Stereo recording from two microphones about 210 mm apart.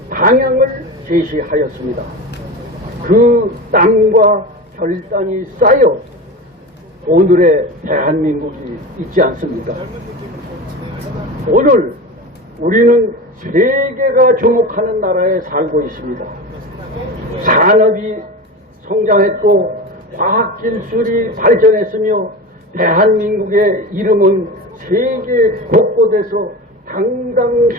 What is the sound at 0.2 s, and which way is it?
A woman's voice, 45° right (ahead or behind).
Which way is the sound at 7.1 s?
40° right (ahead or behind).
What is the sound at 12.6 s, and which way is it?
A man's voice, 40° right (ahead or behind).